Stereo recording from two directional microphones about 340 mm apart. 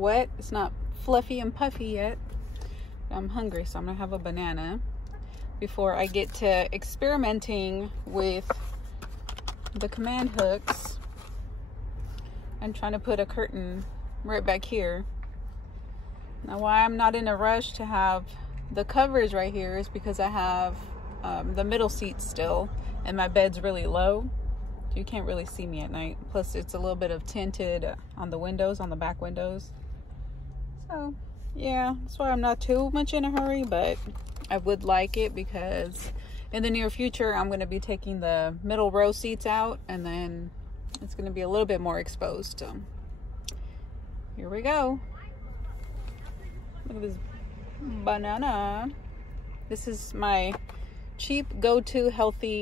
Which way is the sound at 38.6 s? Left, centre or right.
Centre.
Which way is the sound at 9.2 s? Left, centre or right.
Centre.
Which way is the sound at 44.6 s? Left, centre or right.
Centre.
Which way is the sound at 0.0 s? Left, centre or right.
Centre.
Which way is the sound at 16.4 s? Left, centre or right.
Centre.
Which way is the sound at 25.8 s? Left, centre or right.
Centre.